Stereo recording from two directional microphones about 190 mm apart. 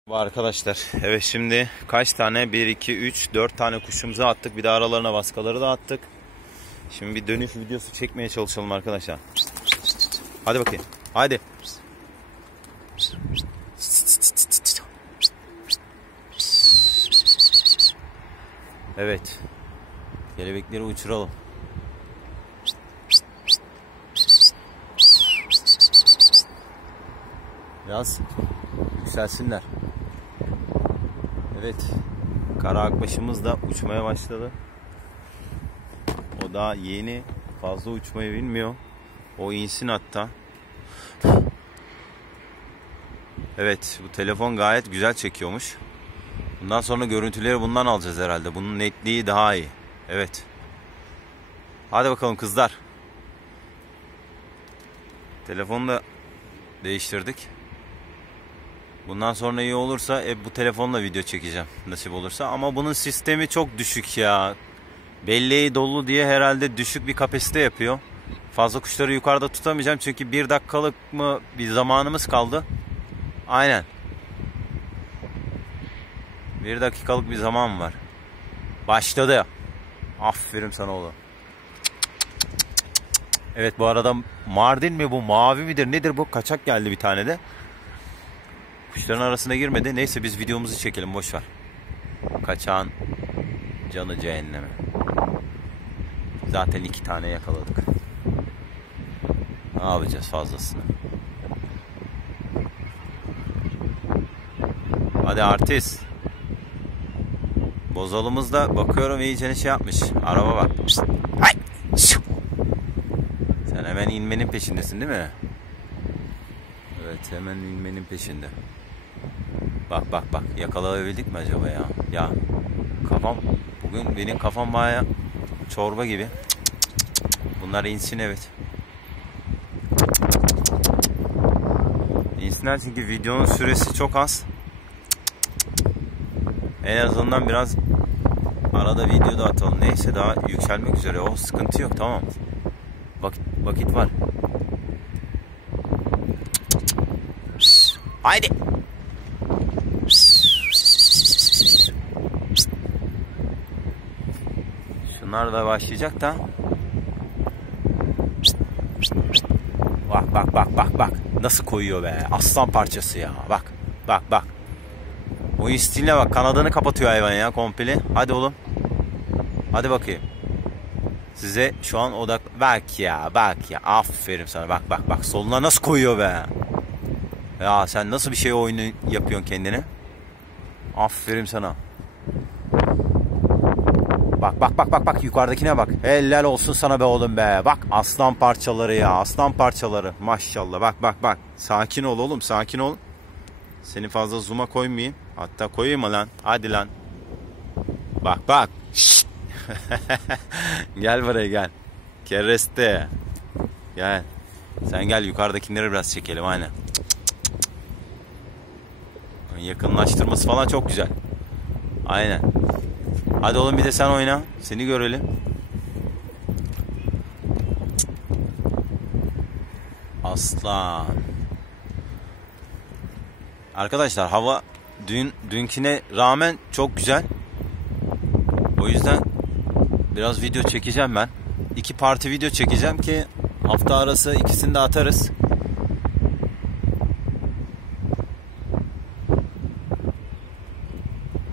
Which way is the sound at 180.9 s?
Centre (ahead or behind).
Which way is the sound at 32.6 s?
5° right (ahead or behind).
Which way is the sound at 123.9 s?
Centre (ahead or behind).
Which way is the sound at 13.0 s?
Centre (ahead or behind).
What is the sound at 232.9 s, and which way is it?
Speech, 20° right (ahead or behind).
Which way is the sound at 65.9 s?
10° left (ahead or behind).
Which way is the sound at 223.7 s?
Centre (ahead or behind).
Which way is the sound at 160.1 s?
10° right (ahead or behind).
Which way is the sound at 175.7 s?
Centre (ahead or behind).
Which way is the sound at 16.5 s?
50° right (ahead or behind).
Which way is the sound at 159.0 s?
5° left (ahead or behind).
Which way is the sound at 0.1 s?
25° left (ahead or behind).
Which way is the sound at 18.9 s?
10° right (ahead or behind).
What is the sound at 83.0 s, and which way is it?
Speech, 5° right (ahead or behind).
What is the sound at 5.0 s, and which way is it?
Speech, 10° right (ahead or behind).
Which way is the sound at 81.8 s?
25° left (ahead or behind).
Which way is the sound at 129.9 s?
10° right (ahead or behind).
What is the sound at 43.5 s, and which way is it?
Speech, 5° right (ahead or behind).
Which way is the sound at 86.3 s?
25° right (ahead or behind).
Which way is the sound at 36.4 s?
Centre (ahead or behind).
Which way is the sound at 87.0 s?
5° right (ahead or behind).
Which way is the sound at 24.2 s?
Centre (ahead or behind).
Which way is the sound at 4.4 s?
Centre (ahead or behind).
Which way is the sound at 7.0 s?
Centre (ahead or behind).